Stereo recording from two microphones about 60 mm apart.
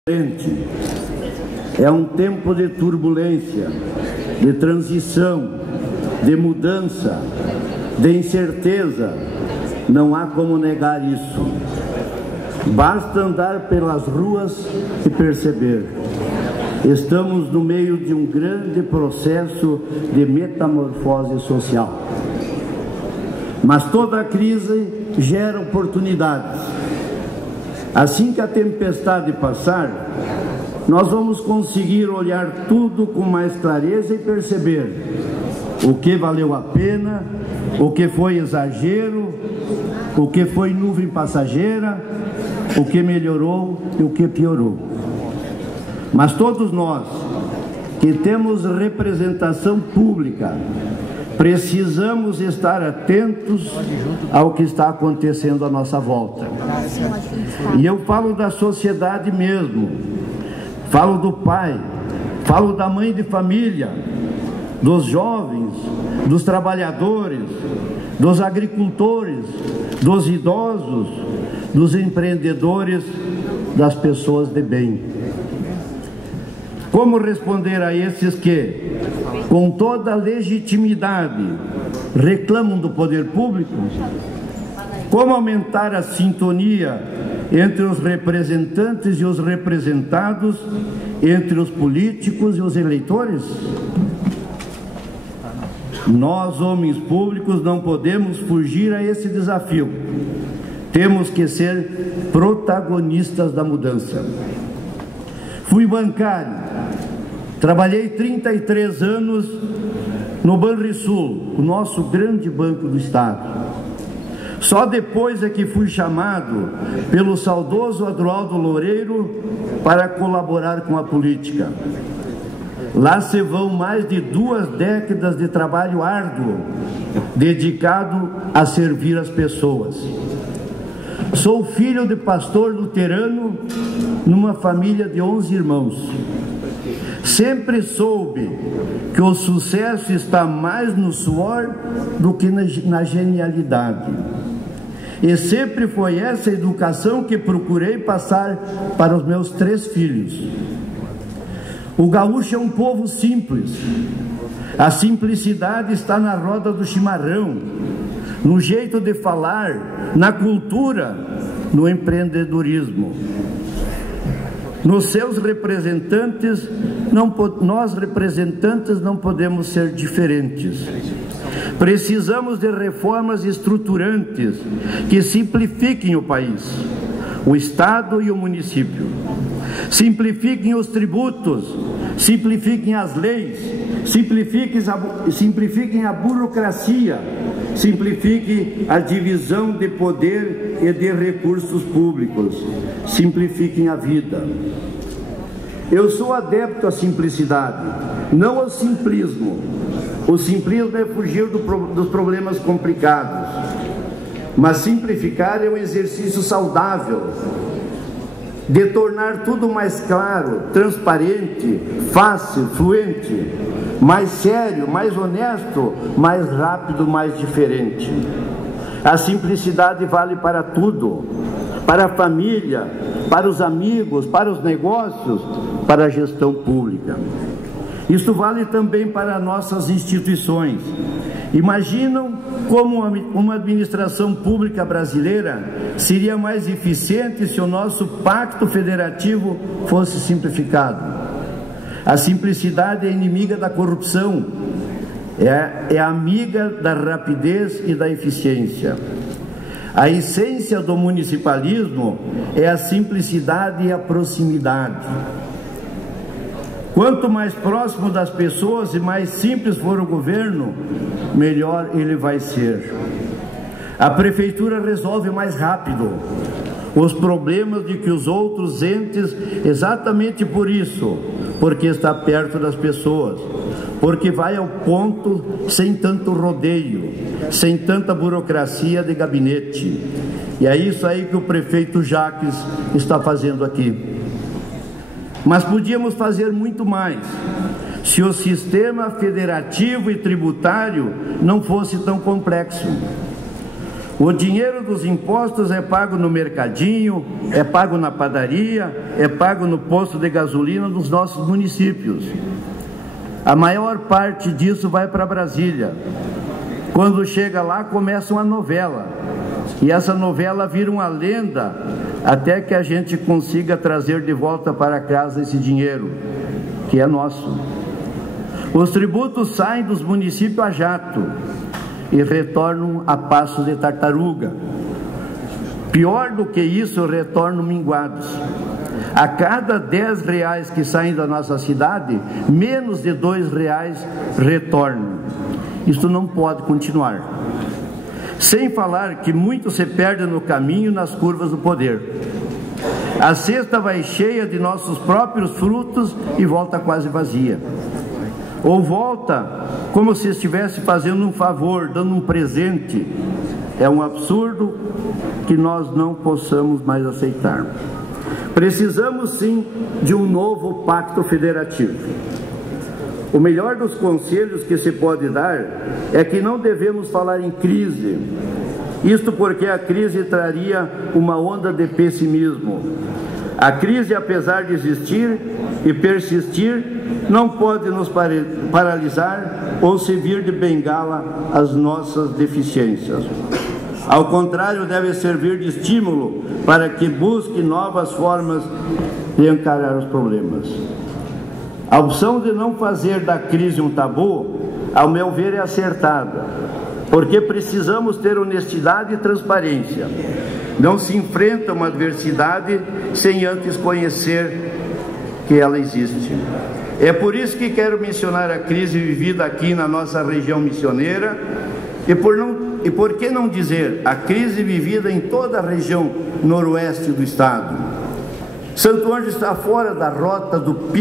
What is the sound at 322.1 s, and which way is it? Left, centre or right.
A man's voice, right.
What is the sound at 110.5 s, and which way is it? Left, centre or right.
A man's voice, right.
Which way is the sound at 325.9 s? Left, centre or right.
Right.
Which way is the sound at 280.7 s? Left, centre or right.
Right.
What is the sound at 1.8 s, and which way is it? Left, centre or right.
A man's voice, right.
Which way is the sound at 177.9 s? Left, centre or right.
Right.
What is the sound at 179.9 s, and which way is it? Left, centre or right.
A man's voice, right.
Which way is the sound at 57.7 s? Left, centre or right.
Right.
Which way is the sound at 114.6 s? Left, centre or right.
Right.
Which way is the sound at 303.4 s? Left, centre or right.
Right.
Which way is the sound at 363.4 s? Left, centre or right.
Right.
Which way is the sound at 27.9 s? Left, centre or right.
Right.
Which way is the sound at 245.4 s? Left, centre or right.
Right.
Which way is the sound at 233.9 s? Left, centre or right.
Right.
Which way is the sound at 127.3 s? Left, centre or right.
Right.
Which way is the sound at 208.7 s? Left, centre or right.
Centre.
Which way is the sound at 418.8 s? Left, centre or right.
Centre.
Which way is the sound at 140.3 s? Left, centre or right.
Right.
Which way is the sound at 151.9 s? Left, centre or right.
Right.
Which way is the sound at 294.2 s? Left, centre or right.
Right.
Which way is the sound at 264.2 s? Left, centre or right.
Right.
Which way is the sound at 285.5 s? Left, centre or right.
Right.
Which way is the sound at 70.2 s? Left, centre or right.
Right.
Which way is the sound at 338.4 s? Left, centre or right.
Right.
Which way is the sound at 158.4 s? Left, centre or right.
Right.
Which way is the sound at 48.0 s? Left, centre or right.
Right.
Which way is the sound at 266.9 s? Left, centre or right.
Right.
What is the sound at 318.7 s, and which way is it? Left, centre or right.
A man's voice, right.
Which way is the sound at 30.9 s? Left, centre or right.
Right.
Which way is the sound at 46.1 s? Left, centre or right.
Right.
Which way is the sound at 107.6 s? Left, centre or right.
Right.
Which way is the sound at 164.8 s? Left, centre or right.
Right.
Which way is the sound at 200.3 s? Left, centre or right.
Right.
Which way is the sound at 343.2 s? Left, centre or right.
Right.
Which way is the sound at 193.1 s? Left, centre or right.
Right.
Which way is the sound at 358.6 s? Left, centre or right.
Right.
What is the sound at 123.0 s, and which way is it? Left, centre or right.
A man's voice, right.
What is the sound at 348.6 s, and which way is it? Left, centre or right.
A man's voice, right.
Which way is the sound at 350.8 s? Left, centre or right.
Right.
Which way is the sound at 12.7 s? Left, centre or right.
Right.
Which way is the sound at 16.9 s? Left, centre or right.
Right.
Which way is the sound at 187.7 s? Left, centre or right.
Right.